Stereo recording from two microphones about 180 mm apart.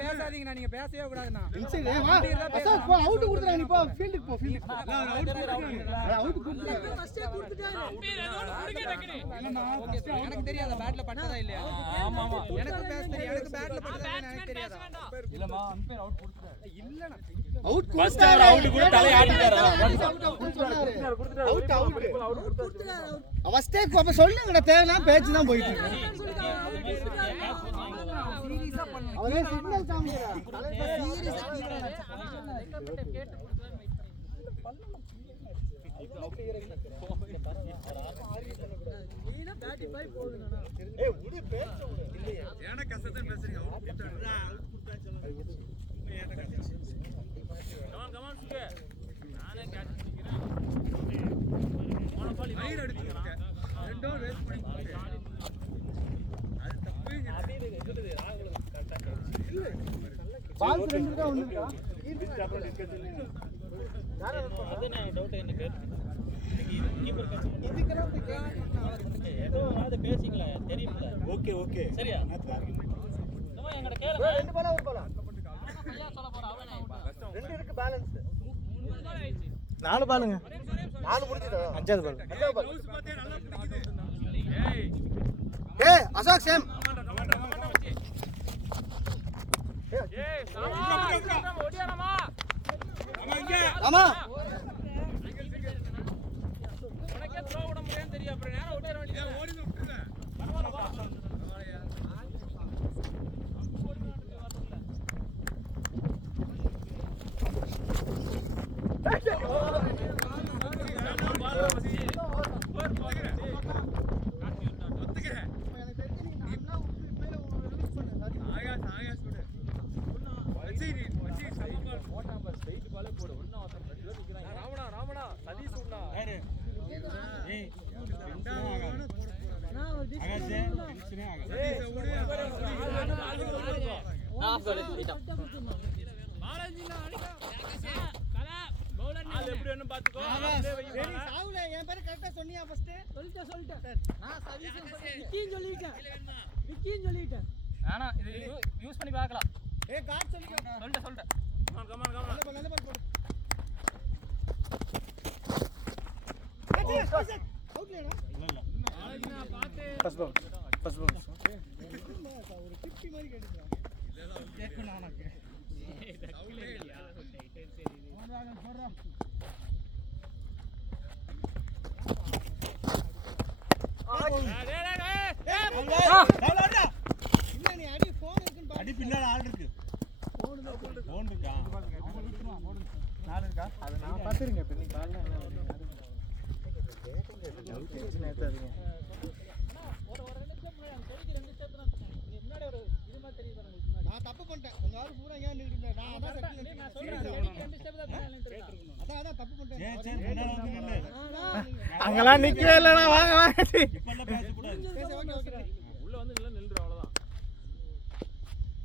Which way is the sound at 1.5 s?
70° right (ahead or behind).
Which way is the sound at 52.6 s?
70° right (ahead or behind).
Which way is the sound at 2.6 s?
55° right (ahead or behind).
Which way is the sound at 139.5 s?
5° right (ahead or behind).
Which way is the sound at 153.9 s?
55° left (ahead or behind).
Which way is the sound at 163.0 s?
45° right (ahead or behind).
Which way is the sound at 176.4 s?
45° left (ahead or behind).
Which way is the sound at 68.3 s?
Centre (ahead or behind).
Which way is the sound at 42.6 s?
80° right.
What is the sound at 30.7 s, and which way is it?
Speech, 35° left (ahead or behind).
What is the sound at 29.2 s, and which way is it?
Speech, 25° right (ahead or behind).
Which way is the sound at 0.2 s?
10° right (ahead or behind).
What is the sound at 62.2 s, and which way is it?
Speech, 55° left (ahead or behind).